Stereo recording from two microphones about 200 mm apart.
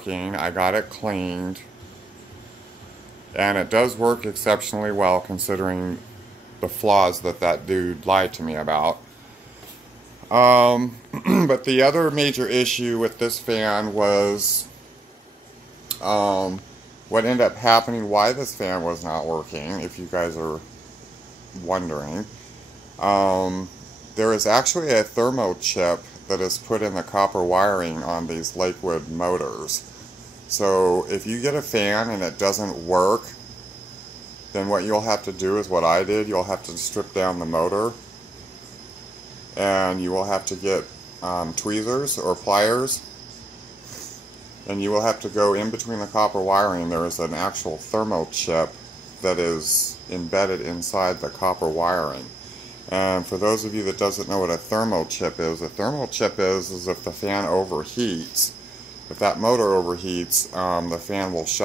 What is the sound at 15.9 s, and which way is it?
Speech, 5° right (ahead or behind).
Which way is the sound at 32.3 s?
15° left (ahead or behind).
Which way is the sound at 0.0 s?
5° right (ahead or behind).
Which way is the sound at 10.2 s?
15° right (ahead or behind).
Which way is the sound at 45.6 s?
20° left (ahead or behind).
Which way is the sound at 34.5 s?
15° left (ahead or behind).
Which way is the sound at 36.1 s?
Centre (ahead or behind).